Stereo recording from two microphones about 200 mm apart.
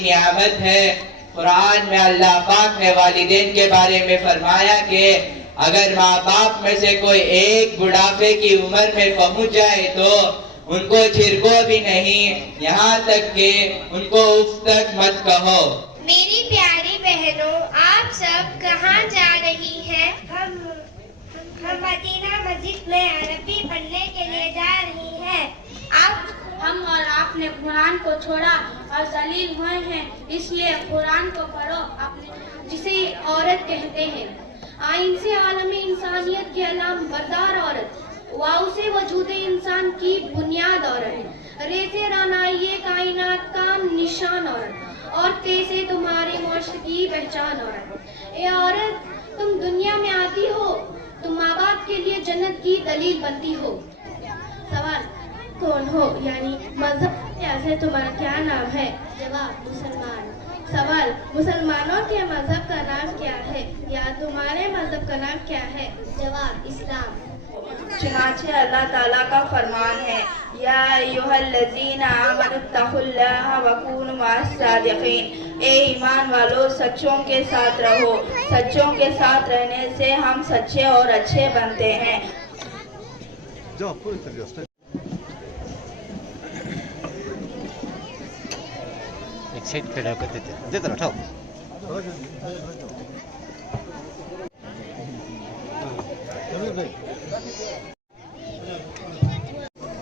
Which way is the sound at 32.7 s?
55° right (ahead or behind).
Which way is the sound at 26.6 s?
55° right (ahead or behind).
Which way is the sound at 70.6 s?
55° right (ahead or behind).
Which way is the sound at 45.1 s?
55° right (ahead or behind).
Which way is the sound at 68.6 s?
55° right (ahead or behind).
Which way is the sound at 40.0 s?
55° right (ahead or behind).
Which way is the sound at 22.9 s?
50° right (ahead or behind).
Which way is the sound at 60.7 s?
60° right (ahead or behind).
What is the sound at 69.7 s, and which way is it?
Speech, 40° right (ahead or behind).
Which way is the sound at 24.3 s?
50° right (ahead or behind).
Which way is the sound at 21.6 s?
50° right (ahead or behind).